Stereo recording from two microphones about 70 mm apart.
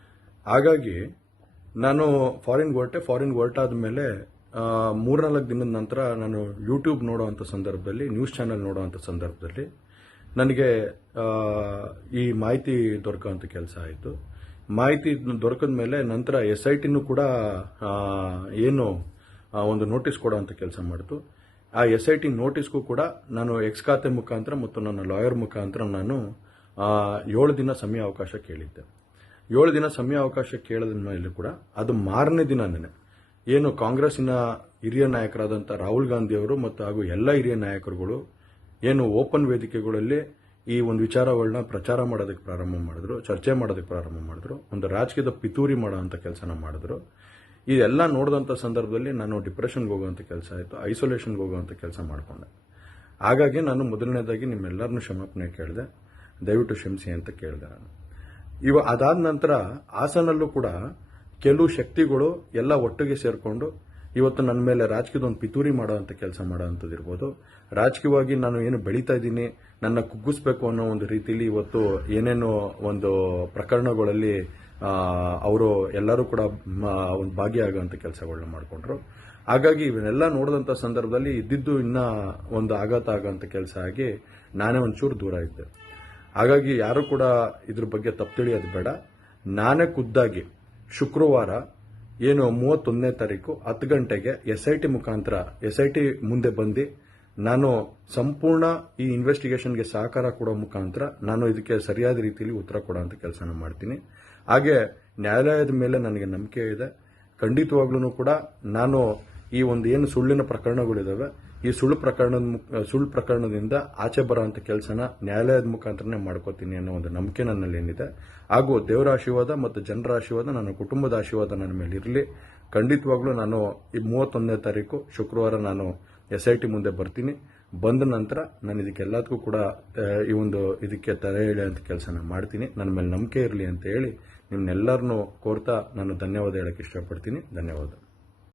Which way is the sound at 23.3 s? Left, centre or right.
Centre.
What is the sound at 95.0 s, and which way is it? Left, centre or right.
A man's voice, centre.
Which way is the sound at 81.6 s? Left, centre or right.
Centre.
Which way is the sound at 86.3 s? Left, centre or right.
Centre.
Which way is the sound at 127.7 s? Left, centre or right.
Right.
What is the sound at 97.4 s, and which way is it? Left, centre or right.
A man's voice, right.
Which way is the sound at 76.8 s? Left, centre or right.
Right.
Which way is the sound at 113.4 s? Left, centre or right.
Right.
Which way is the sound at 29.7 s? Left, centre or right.
Centre.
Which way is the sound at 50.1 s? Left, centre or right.
Centre.